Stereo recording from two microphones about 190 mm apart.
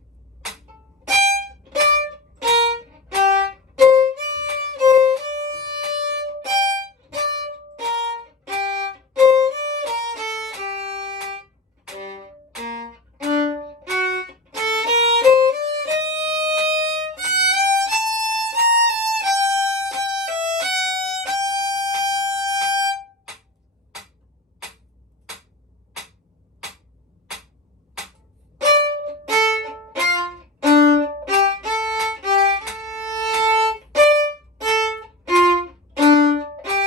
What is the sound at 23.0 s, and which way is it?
Fire alarm, centre (ahead or behind).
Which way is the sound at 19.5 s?
Centre (ahead or behind).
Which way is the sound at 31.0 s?
35° right (ahead or behind).